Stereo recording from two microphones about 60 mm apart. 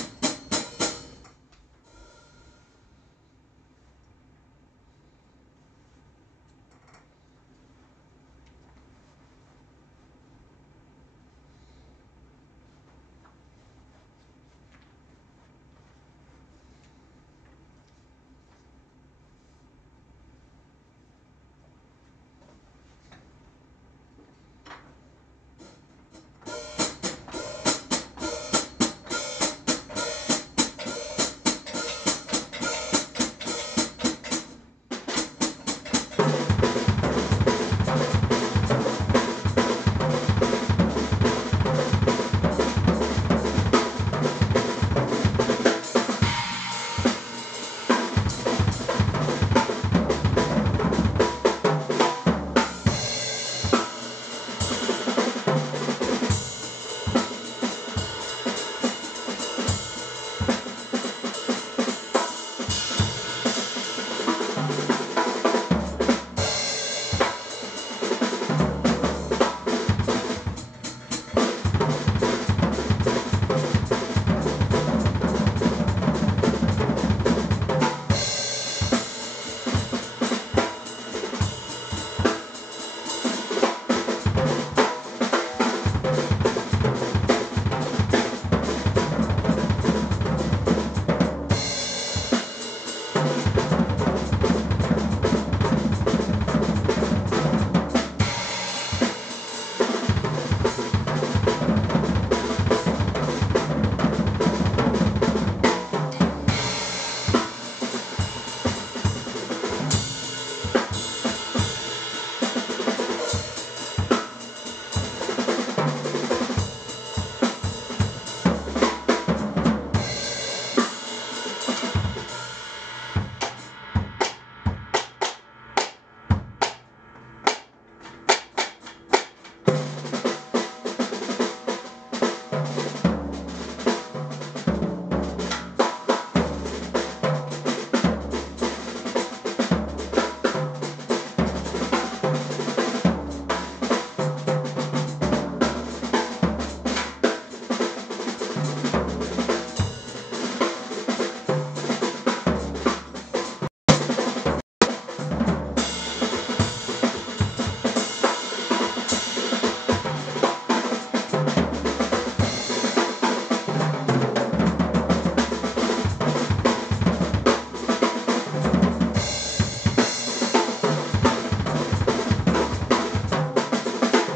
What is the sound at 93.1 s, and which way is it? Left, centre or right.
Drum, centre.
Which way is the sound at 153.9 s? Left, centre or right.
Centre.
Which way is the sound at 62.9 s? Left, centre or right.
Left.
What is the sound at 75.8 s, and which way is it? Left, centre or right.
Music, centre.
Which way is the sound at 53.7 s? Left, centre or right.
Centre.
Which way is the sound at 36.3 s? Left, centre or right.
Centre.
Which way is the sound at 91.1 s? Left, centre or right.
Left.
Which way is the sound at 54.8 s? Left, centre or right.
Centre.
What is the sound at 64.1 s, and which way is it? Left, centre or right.
Drum, centre.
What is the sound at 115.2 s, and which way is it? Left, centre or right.
Drum, centre.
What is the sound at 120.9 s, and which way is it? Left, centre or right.
Drum kit, left.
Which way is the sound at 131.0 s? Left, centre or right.
Centre.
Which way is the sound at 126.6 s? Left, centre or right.
Centre.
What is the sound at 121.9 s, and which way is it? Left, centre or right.
Drum kit, left.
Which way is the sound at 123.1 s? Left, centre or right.
Left.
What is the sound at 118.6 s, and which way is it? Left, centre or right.
Drum, centre.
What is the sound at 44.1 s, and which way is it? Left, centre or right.
Drum, centre.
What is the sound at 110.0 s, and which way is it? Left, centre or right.
Drum kit, left.